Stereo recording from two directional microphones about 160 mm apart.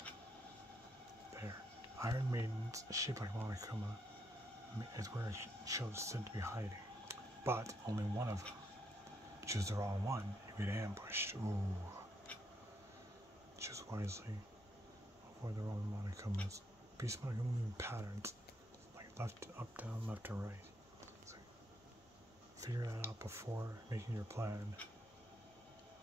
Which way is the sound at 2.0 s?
20° right (ahead or behind).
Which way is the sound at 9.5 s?
20° right (ahead or behind).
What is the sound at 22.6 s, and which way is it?
Speech, 25° right (ahead or behind).